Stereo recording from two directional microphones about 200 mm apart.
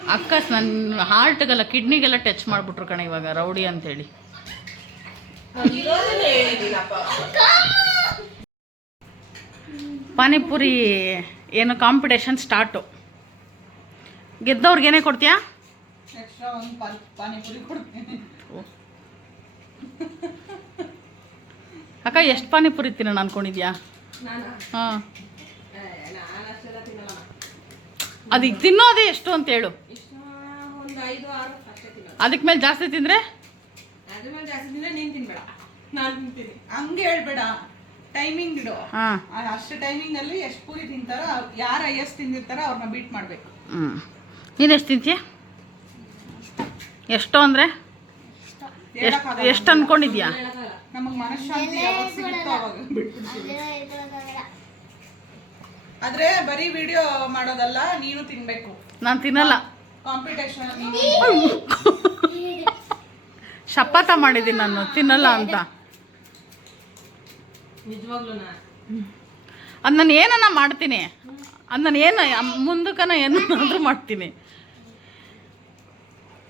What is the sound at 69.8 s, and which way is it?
A woman's voice, centre (ahead or behind).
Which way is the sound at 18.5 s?
5° left (ahead or behind).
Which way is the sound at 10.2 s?
5° left (ahead or behind).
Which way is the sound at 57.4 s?
60° left (ahead or behind).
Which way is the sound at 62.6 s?
10° left (ahead or behind).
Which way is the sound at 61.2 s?
20° left (ahead or behind).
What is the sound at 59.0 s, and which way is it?
A woman's voice, centre (ahead or behind).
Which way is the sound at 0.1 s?
15° right (ahead or behind).